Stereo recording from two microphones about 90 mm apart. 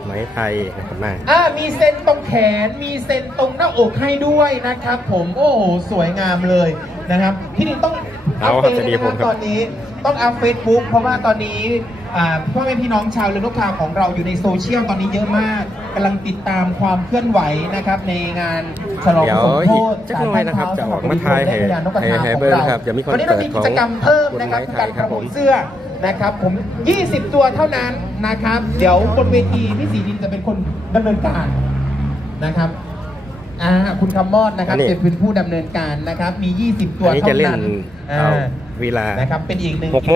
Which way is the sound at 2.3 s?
35° right (ahead or behind).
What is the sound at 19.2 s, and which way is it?
Speech, 45° right (ahead or behind).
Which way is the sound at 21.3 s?
25° right (ahead or behind).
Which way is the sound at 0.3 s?
25° right (ahead or behind).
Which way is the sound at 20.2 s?
35° right (ahead or behind).